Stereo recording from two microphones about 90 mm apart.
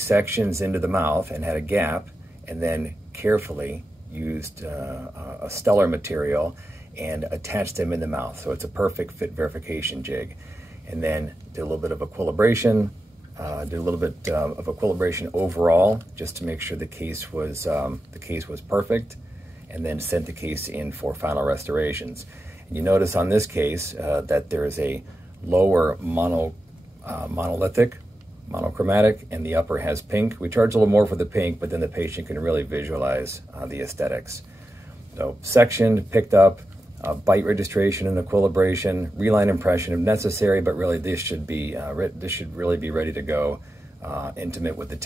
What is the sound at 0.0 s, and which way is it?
Speech, 30° right (ahead or behind).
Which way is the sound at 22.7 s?
25° right (ahead or behind).